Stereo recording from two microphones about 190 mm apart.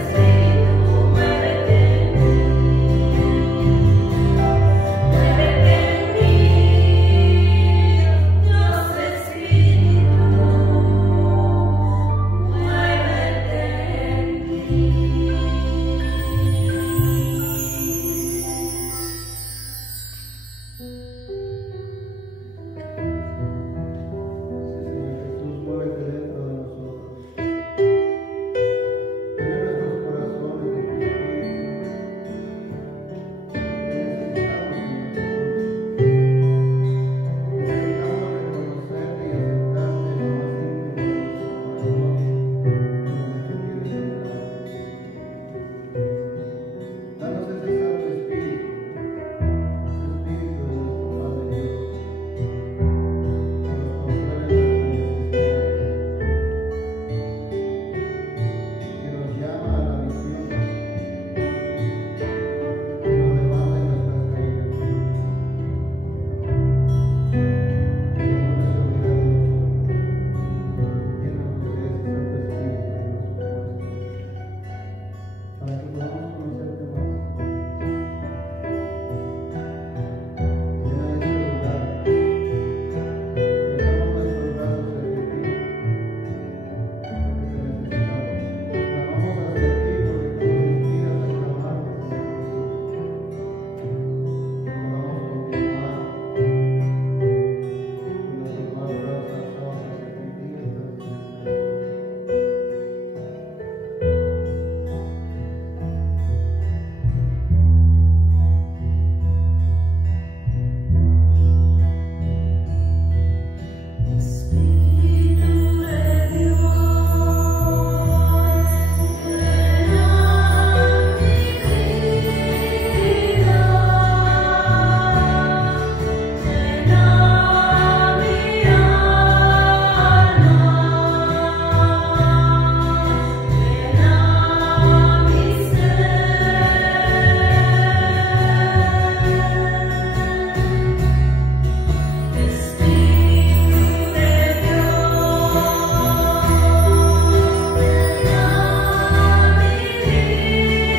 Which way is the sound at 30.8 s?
45° left (ahead or behind).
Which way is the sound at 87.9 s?
45° left (ahead or behind).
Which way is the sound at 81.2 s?
45° left (ahead or behind).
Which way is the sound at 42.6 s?
45° left (ahead or behind).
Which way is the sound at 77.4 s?
45° left (ahead or behind).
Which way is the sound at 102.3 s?
40° left (ahead or behind).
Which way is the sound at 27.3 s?
45° left (ahead or behind).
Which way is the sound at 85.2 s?
45° left (ahead or behind).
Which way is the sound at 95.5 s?
50° left (ahead or behind).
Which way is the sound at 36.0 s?
45° left (ahead or behind).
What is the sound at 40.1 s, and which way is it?
Music, 50° left (ahead or behind).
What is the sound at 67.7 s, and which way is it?
Music, 50° left (ahead or behind).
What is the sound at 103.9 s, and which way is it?
Music, 45° left (ahead or behind).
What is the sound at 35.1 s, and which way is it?
Music, 25° right (ahead or behind).